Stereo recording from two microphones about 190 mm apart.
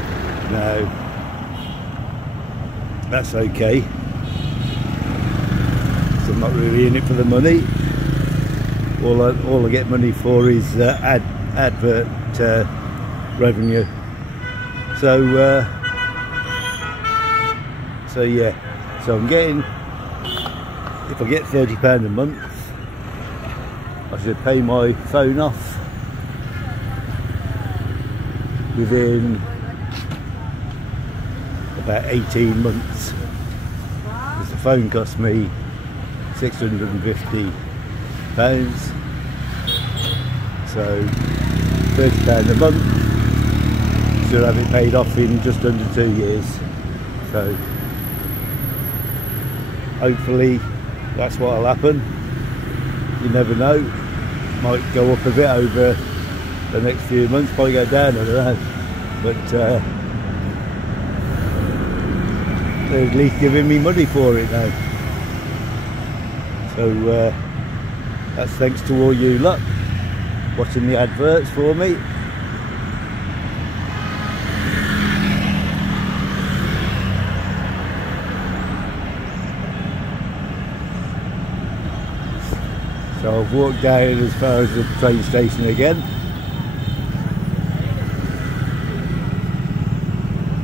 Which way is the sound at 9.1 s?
20° right (ahead or behind).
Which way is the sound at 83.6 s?
30° right (ahead or behind).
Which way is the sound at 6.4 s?
35° right (ahead or behind).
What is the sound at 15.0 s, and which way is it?
Speech, 35° right (ahead or behind).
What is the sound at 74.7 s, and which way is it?
Vehicle, 90° right.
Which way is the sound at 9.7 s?
35° right (ahead or behind).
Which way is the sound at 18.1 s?
30° right (ahead or behind).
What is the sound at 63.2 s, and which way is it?
Speech, 40° right (ahead or behind).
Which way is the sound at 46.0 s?
35° right (ahead or behind).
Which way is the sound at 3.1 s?
35° right (ahead or behind).